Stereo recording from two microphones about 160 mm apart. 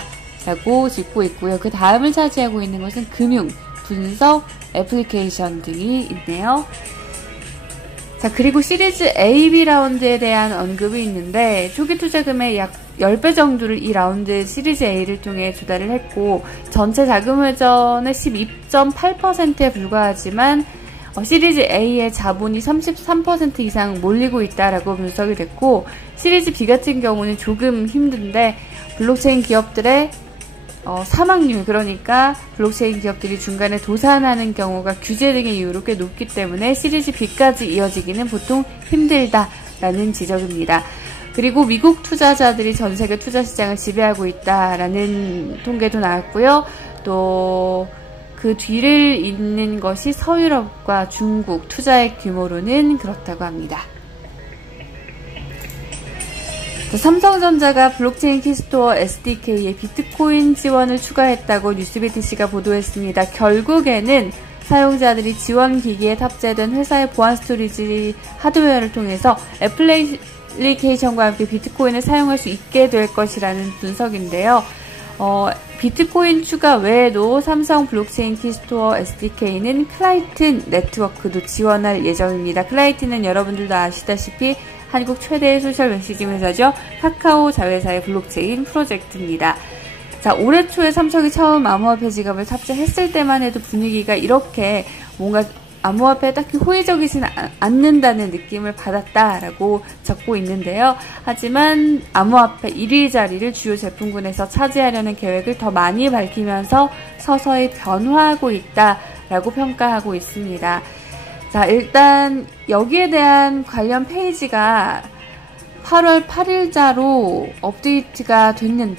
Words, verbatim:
라고 짓고 있고요. 그 다음을 차지하고 있는 것은 금융, 분석, 애플리케이션 등이 있네요. 자, 그리고 시리즈 에이 비 라운드에 대한 언급이 있는데 초기 투자금의 약 십 배 정도를 이 라운드 시리즈 A를 통해 조달을 했고 전체 자금 회전의 십이 점 팔 퍼센트에 불과하지만 어, 시리즈 A의 자본이 삼십삼 퍼센트 이상 몰리고 있다라고 분석이 됐고 시리즈 B 같은 경우는 조금 힘든데 블록체인 기업들의 어, 사망률, 그러니까 블록체인 기업들이 중간에 도산하는 경우가 규제 등의 이유로 꽤 높기 때문에 시리즈 B까지 이어지기는 보통 힘들다라는 지적입니다. 그리고 미국 투자자들이 전 세계 투자 시장을 지배하고 있다라는 통계도 나왔고요. 또 그 뒤를 잇는 것이 서유럽과 중국 투자액 규모로는 그렇다고 합니다. 삼성전자가 블록체인 키스토어 에스디케이에 비트코인 지원을 추가했다고 뉴스비티씨가 보도했습니다. 결국에는 사용자들이 지원 기기에 탑재된 회사의 보안 스토리지 하드웨어를 통해서 애플리케이션과 함께 비트코인을 사용할 수 있게 될 것이라는 분석인데요. 어, 비트코인 추가 외에도 삼성 블록체인 키스토어 에스디케이는 클라이튼 네트워크도 지원할 예정입니다. 클라이튼은 여러분들도 아시다시피 한국 최대의 소셜 메시징 회사죠. 카카오 자회사의 블록체인 프로젝트입니다. 자, 올해 초에 삼성이 처음 암호화폐 지갑을 탑재했을 때만 해도 분위기가 이렇게 뭔가 암호화폐에 딱히 호의적이진 않는다는 느낌을 받았다라고 적고 있는데요. 하지만 암호화폐 일 위 자리를 주요 제품군에서 차지하려는 계획을 더 많이 밝히면서 서서히 변화하고 있다라고 평가하고 있습니다. 자, 일단 여기에 대한 관련 페이지가 팔월 팔일자로 업데이트가 됐는데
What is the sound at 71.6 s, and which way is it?
Speech, 15° right (ahead or behind).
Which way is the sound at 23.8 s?
15° right (ahead or behind).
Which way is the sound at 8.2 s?
15° right (ahead or behind).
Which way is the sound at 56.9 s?
20° right (ahead or behind).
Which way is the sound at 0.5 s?
35° right (ahead or behind).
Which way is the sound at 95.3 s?
15° right (ahead or behind).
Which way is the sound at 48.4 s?
10° right (ahead or behind).